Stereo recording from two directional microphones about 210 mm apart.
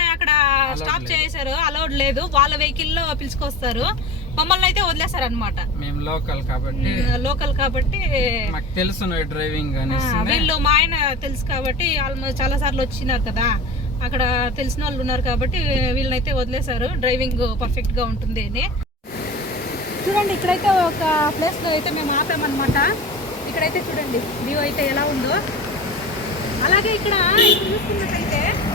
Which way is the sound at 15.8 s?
25° right (ahead or behind).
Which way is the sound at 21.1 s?
15° left (ahead or behind).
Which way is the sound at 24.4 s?
40° left (ahead or behind).